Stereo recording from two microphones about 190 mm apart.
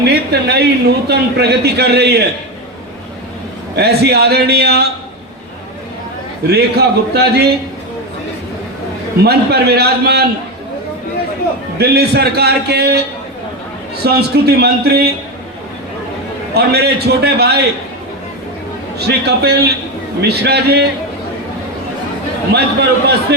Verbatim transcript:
नित नई नूतन प्रगति कर रही है। ऐसी आदरणीय रेखा गुप्ता जी, मंच पर विराजमान दिल्ली सरकार के संस्कृति मंत्री और मेरे छोटे भाई श्री कपिल मिश्रा जी, मंच पर उपस्थित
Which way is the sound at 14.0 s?
55° right (ahead or behind).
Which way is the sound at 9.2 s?
55° right (ahead or behind).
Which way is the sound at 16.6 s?
60° right (ahead or behind).